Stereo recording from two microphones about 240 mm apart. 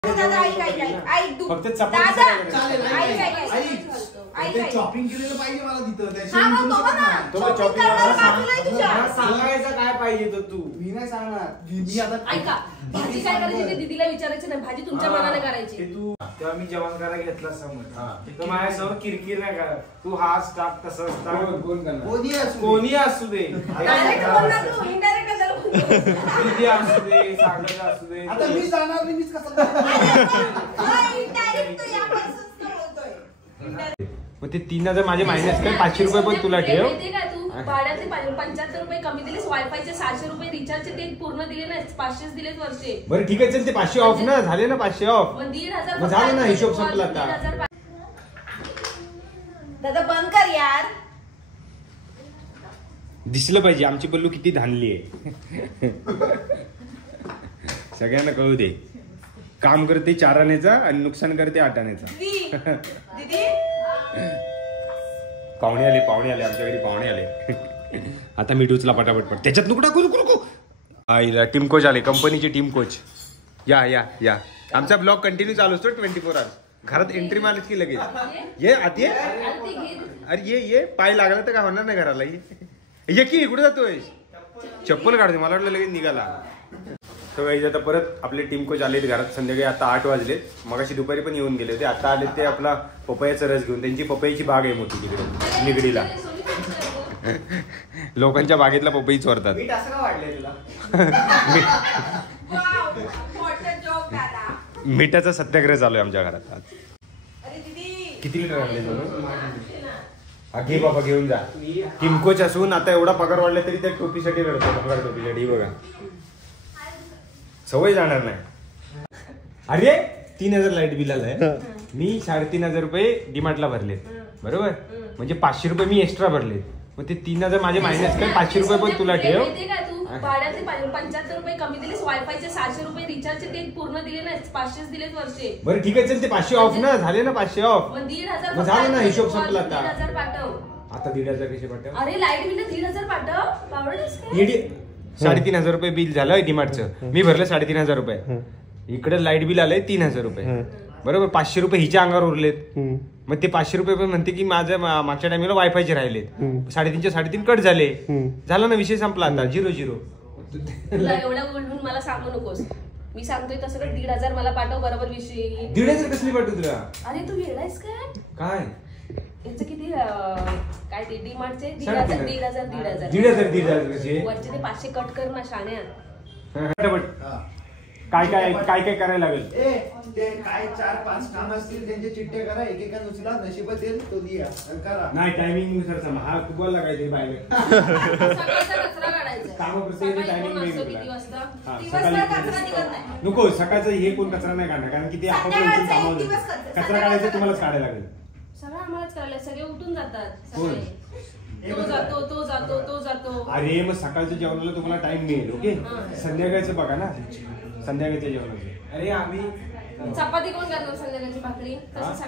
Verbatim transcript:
दादा ऐक ऐक ऐक ऐक तू फक्त चपाती चालेल ऐक ऐक ऐक ऐक चॉपिंग केलेलं पाहिजे मला तिथं त्याची हा मग बघ ना तो चॉपिंग करणार बाजूला तुझ्या सांगायचं काय पाहिजे तर तू मी नाही सांगणार दीदी आता ऐका भाजी काय करायची ते दीदीला विचारायचं नाही भाजी तुमच्या मनाने करायची ते तू तेव्हा मी जेवण करायला घेतला समज तर माझ्यासमोर किरकिर नाही कर तू हाच टाक तसंच टाक कोण करणार कोणी असू कोणी असू दे डायरेक्ट बोल ना तू इनडायरेक्ट कशाला बोलतोस दीदी असू दे सागर असू दे आता मी जाणार नाही मीच कसं अरे इनडायरेक्ट तो यापासूनच बोलतोय मग ते तीन हजार माझे मायनस कर पाचशे रुपये पण तुला ठेव भाड्याचे पंच्याहत्तर रुपये कमी दिलेस वायफायचे सहाशे रुपये रिचार्जचे ते पूर्ण दिले नाही पाचशेच दिलेत वर्षे बरं ठीक आहे चल ते पाचशे ऑफ ना झाले ना पाचशे ऑफ मग दीड हजार झाले ना हिशोब संपला आता दादा बंद कर यार दिसलं पाहिजे आमची बल्लू किती धानली आहे सगळ्यांना कळू दे काम करते चार आण्याचा आणि नुकसान करते आठ आण्याचा पाहुणे आले पाहुणे आले आमच्या घरी पाहुणे आले आता मी उचला पटापट पट त्याच्यात नुकटा करू करू आईला टीम कोच आले कंपनीचे टीम कोच या या या आमचा ब्लॉग कंटिन्यू चालू असतो ट्वेंटी फोर आवर्स घरात एंट्री मारलीच की लगेच ये आत ये अरे ये ये पाय लागला तर काय होणार नाही घराला ये की कुठे जातोय चप्पल काढते मला वाटलं लगेच निघाला तर काही आता परत आपले टीम कोच आलेत घरात संध्याकाळी आता आठ वाजलेत मगाशी दुपारी पण येऊन गेले होते आता आले ते आपला पपयाचा रस घेऊन त्यांची पपईची बाग आहे मोठी तिकडे निगडीला लोकांच्या बागेतला पपई चोरतात मिठाचा सत्याग्रह चालू आहे आमच्या घरात आज किती लिटर आणले घे बाबा घेऊन जा टीम कोच असून आता एवढा पगार वाढला तरी त्या टोपीसाठी रडतो पगार टोपीसाठी बघा सवय जाणार नाही अरे तीन हजार लाईट बिल आलंय मी साडेतीन हजार रुपये डीमार्टला भरले बरोबर म्हणजे पाचशे रुपये मी एक्स्ट्रा भरले मग ते तीन हजार माझे मायनस कर पाचशे रुपये पण तुला ठेव भाड्याचे पंच्याहत्तर रुपये कमी दिलेस वायफायचे सहाशे रुपये रिचार्जचे ते पूर्ण दिले नाही पाचशेच दिलेत वर्षे बरं ठीक आहे चल ते पाचशे ऑफ ना झाले ना पाचशे ऑफ मग दीड हजार झाले ना हिशोब संपला आता दीड हजार पाठव आता दीड हजार कसे पाठव अरे लाईट बिल दीड हजार पाठव आवडतेस साडेतीन हजार रुपये बिल झालं डीमार्टचं मी भरलं साडेतीन हजार रुपये इकडे लाईट बिल आलंय तीन हजार रुपये बरोबर पाचशे रुपये हिच्या अंगावर उरलेत मग ते पाचशे रुपये पण म्हणते की माझ्या मागच्या टाइमला वायफायचे राहिलेत साडेतीनचे साडेतीन कट झाले झाला ना विषय संपला आता झिरो झिरो एवढं बोलून मला सांगू नकोस मी सांगतोय तसं कर दीड हजार मला पाठव बरोबर विषय दीड हजार कसली पाठव तुला अरे तू येणारस काय काय याचं किती काय ते डीमार्टचे दीड हजार दीड हजार दीड हजार दीड हजार दीड हजार कसे वरचे ते पाचशे कट कर ना शाण्या काय काय काय काय करायला लागेल ते काय चार पाच काम असतील त्यांचे चिठ्ठे करा एक एका उचला नशिबात येईल तो दिया करा नाही टायमिंग नुसार हा फुटबॉल लागायचे बाहेर सकाळचा कचरा काढायचा काम प्रत्येक टायमिंग वेगवेगळा नको सकाळचं हे कोण कचरा नाही काढणार कारण की ते आपापल्या कामावर कचरा काढायचं तुम्हालाच काढायला लागेल सगळं आम्हालाच करायला सगळे उठून जातात तो जातो तो जातो तो जातो अरे मग सकाळच्या जेवणाला तुम्हाला टाइम मिळेल ओके संध्याकाळचं बघा ना संध्याकाळच्या जेवणाचं अरे आम्ही चपाती कोण करणार संध्याकाळची भाकरी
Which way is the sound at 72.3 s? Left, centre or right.
Left.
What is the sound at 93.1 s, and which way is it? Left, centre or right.
Speech, centre.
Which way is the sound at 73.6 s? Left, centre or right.
Left.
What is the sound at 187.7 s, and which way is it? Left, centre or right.
Speech, right.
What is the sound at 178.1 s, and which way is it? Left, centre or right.
Speech, centre.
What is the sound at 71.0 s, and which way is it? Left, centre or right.
A man's voice, right.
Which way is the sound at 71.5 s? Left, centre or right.
Centre.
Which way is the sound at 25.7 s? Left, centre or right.
Left.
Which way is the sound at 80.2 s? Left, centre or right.
Left.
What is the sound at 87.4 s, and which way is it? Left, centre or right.
Speech, centre.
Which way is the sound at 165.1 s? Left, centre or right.
Centre.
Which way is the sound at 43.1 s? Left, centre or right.
Centre.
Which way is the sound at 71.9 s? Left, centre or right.
Centre.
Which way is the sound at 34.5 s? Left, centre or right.
Centre.